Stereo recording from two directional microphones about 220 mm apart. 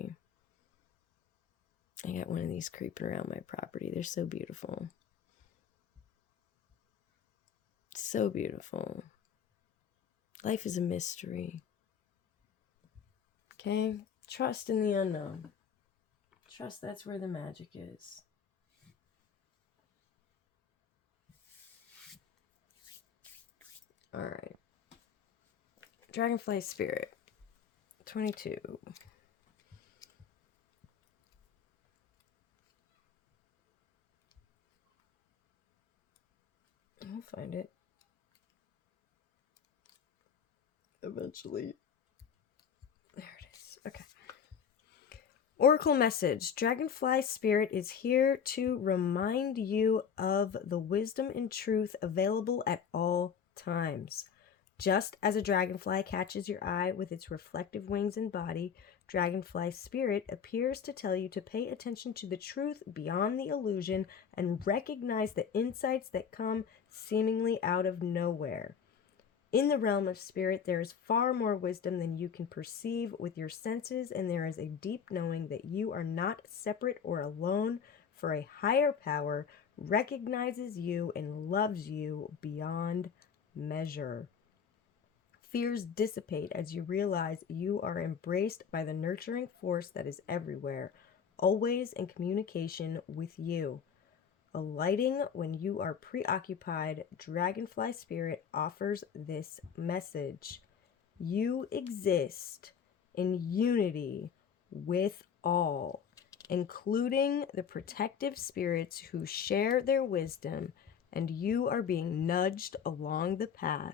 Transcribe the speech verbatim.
I got one of these creeping around my property. They're so beautiful. So beautiful. Life is a mystery. Okay? Trust in the unknown. Trust that's where the magic is. All right. Dragonfly Spirit. twenty-two. I'll find it. Eventually. There it is. Okay. Oracle message. Dragonfly Spirit is here to remind you of the wisdom and truth available at all times. Just as a dragonfly catches your eye with its reflective wings and body, Dragonfly Spirit appears to tell you to pay attention to the truth beyond the illusion and recognize the insights that come seemingly out of nowhere. In the realm of spirit, there is far more wisdom than you can perceive with your senses, and there is a deep knowing that you are not separate or alone, for a higher power recognizes you and loves you beyond measure. Fears dissipate as you realize you are embraced by the nurturing force that is everywhere, always in communication with you. Alighting when you are preoccupied, Dragonfly Spirit offers this message. You exist in unity with all, including the protective spirits who share their wisdom, and you are being nudged along the path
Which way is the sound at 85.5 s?
45° left (ahead or behind).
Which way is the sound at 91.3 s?
40° left (ahead or behind).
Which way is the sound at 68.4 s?
45° left (ahead or behind).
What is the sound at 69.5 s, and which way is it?
Speech, 45° left (ahead or behind).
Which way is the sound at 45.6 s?
45° left (ahead or behind).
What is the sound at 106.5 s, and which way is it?
Speech, 40° left (ahead or behind).